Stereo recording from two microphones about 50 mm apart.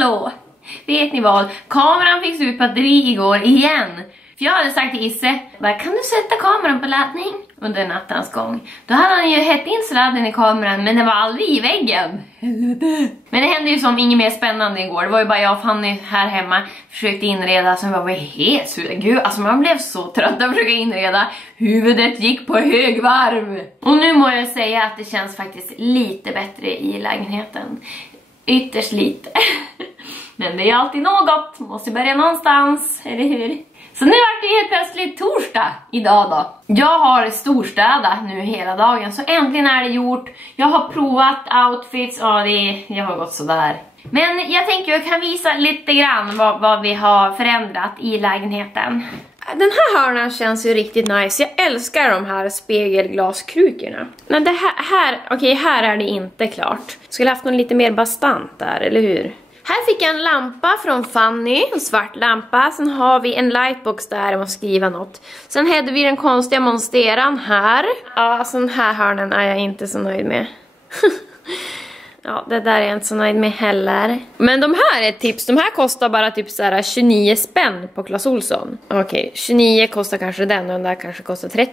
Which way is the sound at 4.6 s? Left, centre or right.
Right.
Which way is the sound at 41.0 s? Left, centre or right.
Right.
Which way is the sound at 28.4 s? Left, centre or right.
Right.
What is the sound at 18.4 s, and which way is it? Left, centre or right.
A woman's voice, right.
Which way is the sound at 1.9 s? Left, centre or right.
Centre.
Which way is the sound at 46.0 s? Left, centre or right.
Centre.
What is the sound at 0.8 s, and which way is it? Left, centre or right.
A woman's voice, right.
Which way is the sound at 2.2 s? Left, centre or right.
Right.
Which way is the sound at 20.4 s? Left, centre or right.
Right.